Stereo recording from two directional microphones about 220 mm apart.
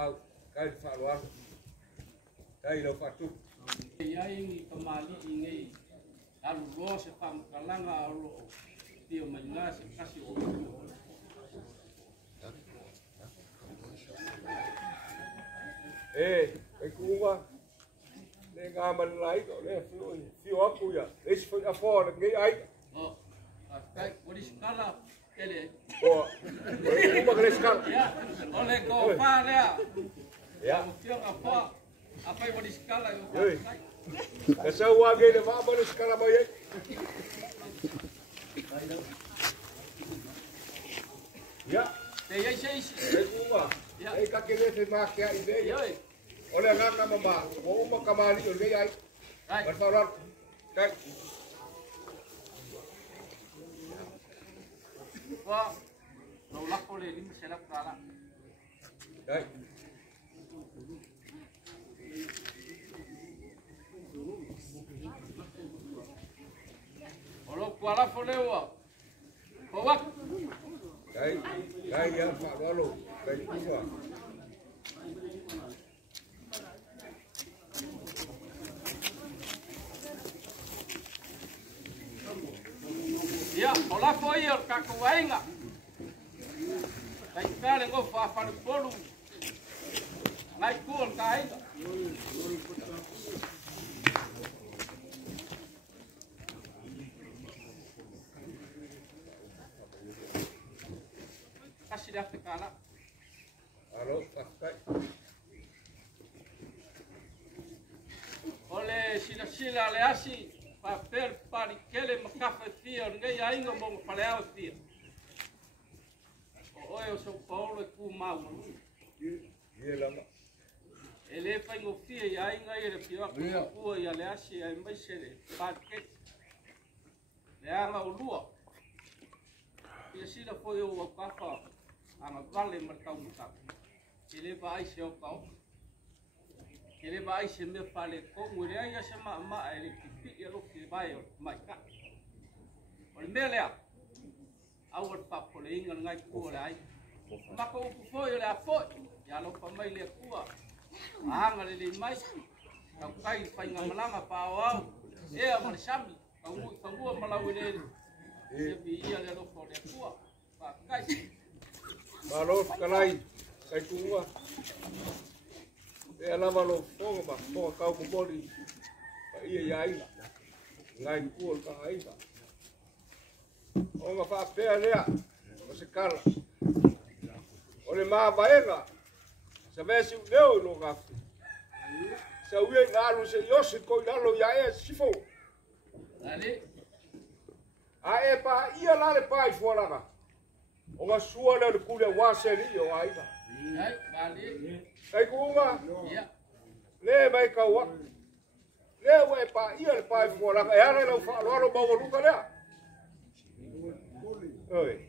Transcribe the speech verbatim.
Kali faluar, kali lopatuk. Ya ini kembali ini lalu sepam kalang lalu dia menjelas kasih orang. Eh, ikuwa, nenga malai kau ni, fiu aku ya, es fiu apa lagi ai? Oh, kai boleh skala, kele. Oh, ikuwa boleh skala. Ya, oleh kau apa ya? Ya. Fiu apa? Apa yang boleh skala? Yoi. Kasau wage ni apa boleh skala bayar? Ya. Saya saya. Ikuwa. Eh kakek ni makia ini. Oleh anak nama mak, mau mak kamali oleh ayah. Bersorak, kan? Wah, nolak oleh ini selap kalah. Kan? Kalau kuala boleh wah, bawa. Kan? Kan yang pak lalu, kan semua. Ya, olah foi o cacoenga. Vai cara ngo fa fa no polo. Lai cool kai. Kasih dah tekala. Halo, pakai. Oleh sila-sila leasi. Papel para aquele café fio, ninguém ainda bom para o fio. Oi, eu sou Paulo e com mal. Ele faz o fio e ainda ele fio com o e aliás e aí vai ser paquete. Leanga o lua. E assim da foi o café. A vale marcar um saco. Ele vai ser o pau. Ele vai se me fale como ele ia se ma ma ele que ele que vai mai cá. Olha me lá. A o papo le inga ngai ku lai. Ma ko foi ele a foi. Ya lo pa mai le ku. Ah ngale le mai. Ka kai pa ngamalanga pa wa. E a mal sami. Ka mu ka mu malawi le. E bi ia le lo ko le ku. Pa kai. Malo kalai. Kai ku. E lava lo fogo ba, fogo kau ku boli. Ba ia ia ina. Ngai ku ka aiba. Onga fa pea lea. O se kala. Ole ma baenga. Sa vesi u leo no gafu. Sa ue ngalu se yosi ko lalo ya e sifo. Ali. A e pa ia lale pai fualaga. Onga sua le kule waseri o aiba. Ai, vale. Kai kuunga? Iya. Le mai kawa. Le we pa ia le pai fuala. E ara no fa lo lo bawo luka le. Oi.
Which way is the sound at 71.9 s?
50° left (ahead or behind).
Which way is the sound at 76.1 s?
20° right (ahead or behind).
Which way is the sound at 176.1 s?
30° left (ahead or behind).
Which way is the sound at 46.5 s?
45° left (ahead or behind).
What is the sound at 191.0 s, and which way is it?
A man's voice, 10° right (ahead or behind).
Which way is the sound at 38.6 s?
45° left (ahead or behind).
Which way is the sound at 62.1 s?
40° left (ahead or behind).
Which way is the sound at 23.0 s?
45° right (ahead or behind).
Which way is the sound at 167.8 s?
5° right (ahead or behind).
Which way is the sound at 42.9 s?
45° left (ahead or behind).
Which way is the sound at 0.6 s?
50° left (ahead or behind).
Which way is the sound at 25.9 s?
10° left (ahead or behind).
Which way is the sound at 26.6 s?
45° right (ahead or behind).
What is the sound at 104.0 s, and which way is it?
Speech, 50° left (ahead or behind).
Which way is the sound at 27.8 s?
45° right (ahead or behind).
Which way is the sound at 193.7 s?
45° right (ahead or behind).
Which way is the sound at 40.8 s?
35° left (ahead or behind).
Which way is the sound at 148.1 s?
5° right (ahead or behind).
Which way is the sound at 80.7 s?
35° left (ahead or behind).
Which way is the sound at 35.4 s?
25° left (ahead or behind).